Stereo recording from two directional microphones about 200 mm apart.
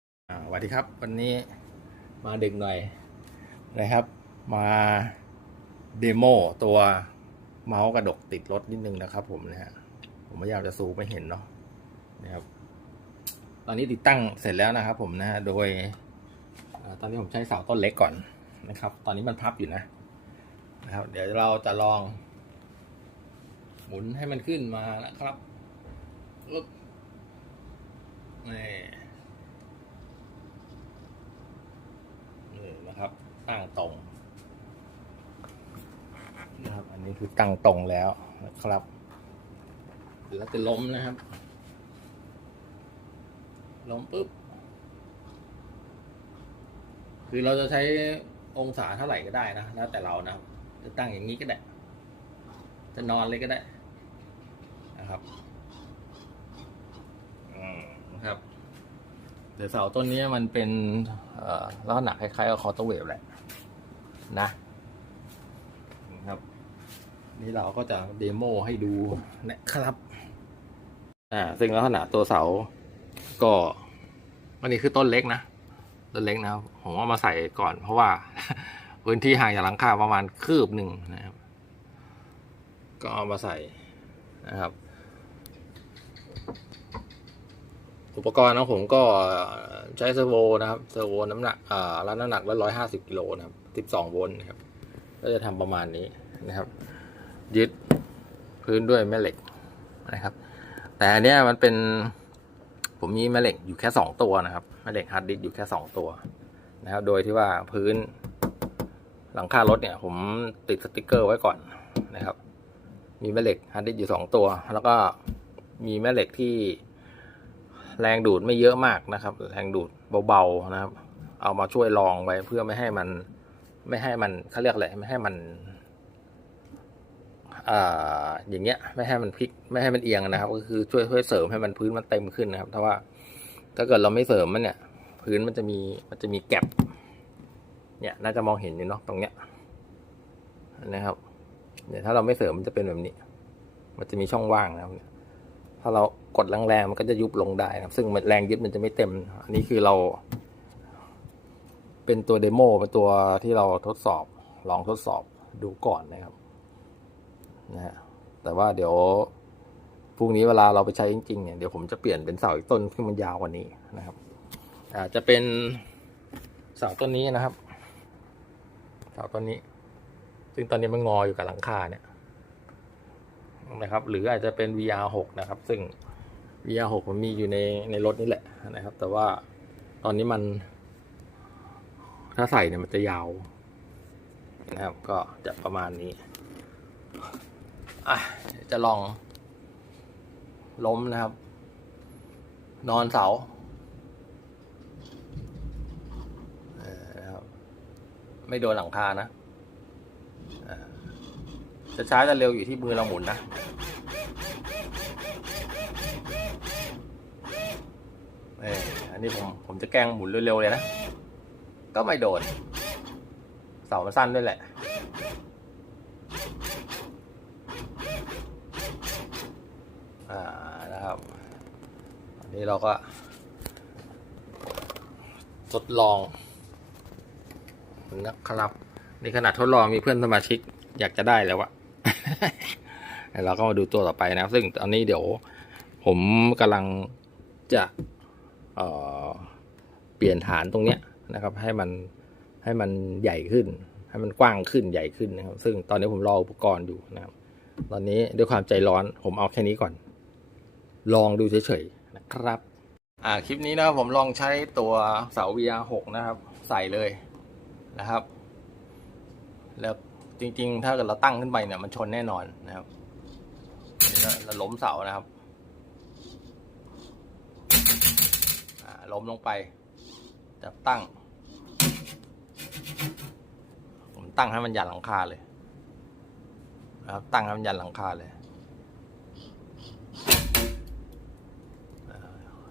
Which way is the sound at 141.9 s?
10° left (ahead or behind).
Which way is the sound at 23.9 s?
45° right (ahead or behind).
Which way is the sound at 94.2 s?
10° right (ahead or behind).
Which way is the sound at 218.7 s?
5° left (ahead or behind).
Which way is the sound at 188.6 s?
5° right (ahead or behind).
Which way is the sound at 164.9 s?
10° left (ahead or behind).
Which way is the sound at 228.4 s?
10° right (ahead or behind).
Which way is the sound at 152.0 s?
30° left (ahead or behind).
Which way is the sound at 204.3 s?
10° left (ahead or behind).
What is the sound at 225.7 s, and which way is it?
Speech, 20° right (ahead or behind).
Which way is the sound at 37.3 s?
45° right (ahead or behind).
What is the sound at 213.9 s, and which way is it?
Speech, 15° left (ahead or behind).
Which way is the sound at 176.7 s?
10° right (ahead or behind).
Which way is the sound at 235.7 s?
5° right (ahead or behind).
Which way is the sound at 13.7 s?
40° right (ahead or behind).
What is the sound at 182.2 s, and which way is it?
Speech, 10° right (ahead or behind).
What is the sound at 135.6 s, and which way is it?
Speech, 15° left (ahead or behind).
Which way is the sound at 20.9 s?
40° right (ahead or behind).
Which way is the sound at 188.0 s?
10° right (ahead or behind).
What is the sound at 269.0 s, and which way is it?
Speech, 5° left (ahead or behind).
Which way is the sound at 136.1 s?
5° left (ahead or behind).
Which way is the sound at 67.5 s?
40° right (ahead or behind).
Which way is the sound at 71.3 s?
5° left (ahead or behind).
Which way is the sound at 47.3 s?
45° right (ahead or behind).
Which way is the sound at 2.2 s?
35° right (ahead or behind).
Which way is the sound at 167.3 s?
15° right (ahead or behind).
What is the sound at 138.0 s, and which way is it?
Speech, 10° left (ahead or behind).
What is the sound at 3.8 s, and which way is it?
Speech, 40° right (ahead or behind).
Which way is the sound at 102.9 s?
5° left (ahead or behind).